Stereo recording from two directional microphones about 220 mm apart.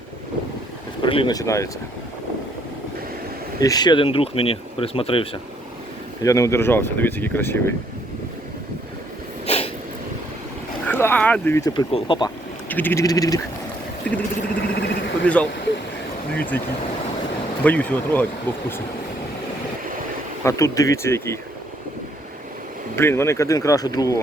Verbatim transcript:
Прилів починається. І ще один друг мені присмотрився. Я не удержався, дивіться, який красивий. Ха, дивіться прикол. Хопа. Побіжав. Дивіться який. Боюсь його трогати, бо вкусить. А тут дивіться який. Блін, вони один краще другого.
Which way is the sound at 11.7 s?
25° left (ahead or behind).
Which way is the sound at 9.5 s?
25° left (ahead or behind).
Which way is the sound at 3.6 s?
15° left (ahead or behind).